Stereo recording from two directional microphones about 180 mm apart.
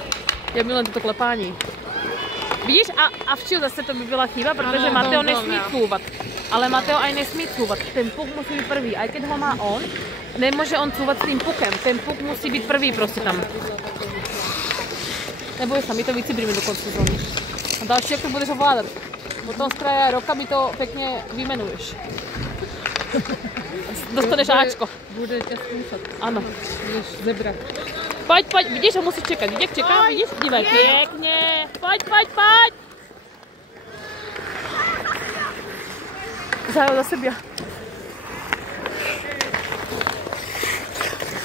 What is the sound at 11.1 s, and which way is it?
Speech, 15° right (ahead or behind).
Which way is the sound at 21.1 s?
10° left (ahead or behind).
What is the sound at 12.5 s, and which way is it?
Speech, 10° left (ahead or behind).